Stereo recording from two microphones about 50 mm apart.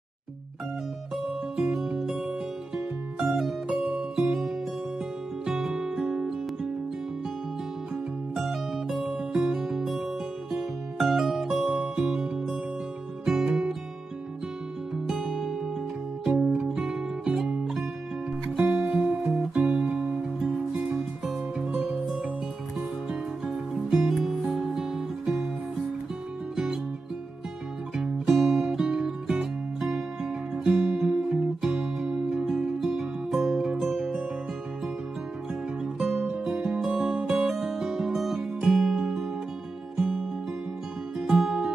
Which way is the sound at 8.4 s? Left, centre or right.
Centre.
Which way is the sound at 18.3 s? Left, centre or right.
Centre.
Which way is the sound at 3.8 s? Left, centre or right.
Centre.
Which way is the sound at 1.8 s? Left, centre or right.
Centre.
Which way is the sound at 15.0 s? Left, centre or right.
Centre.